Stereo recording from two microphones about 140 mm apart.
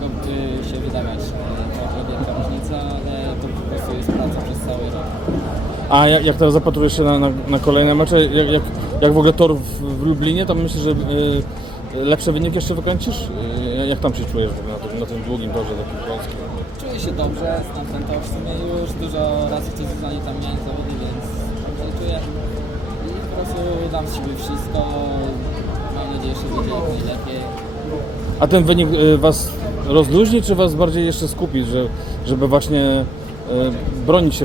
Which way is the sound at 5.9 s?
35° right (ahead or behind).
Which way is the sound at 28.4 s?
35° right (ahead or behind).